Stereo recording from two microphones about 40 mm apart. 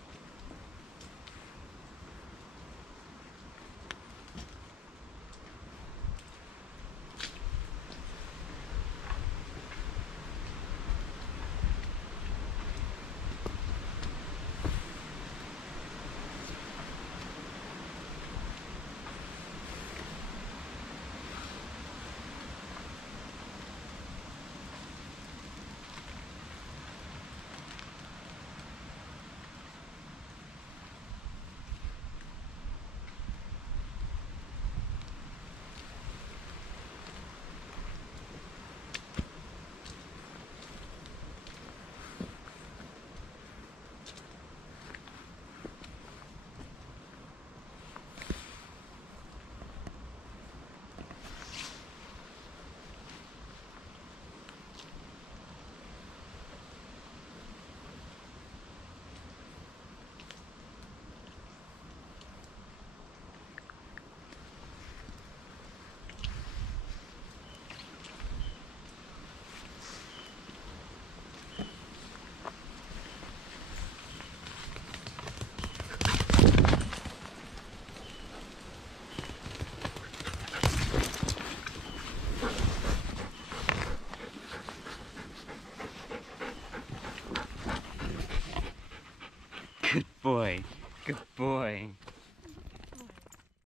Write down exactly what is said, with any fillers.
Good boy. Good boy.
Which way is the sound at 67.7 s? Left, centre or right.
Centre.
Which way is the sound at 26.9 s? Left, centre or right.
Centre.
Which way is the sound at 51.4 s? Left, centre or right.
Centre.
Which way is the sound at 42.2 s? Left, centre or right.
Centre.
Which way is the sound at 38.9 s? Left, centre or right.
Centre.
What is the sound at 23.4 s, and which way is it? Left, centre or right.
Pink noise, centre.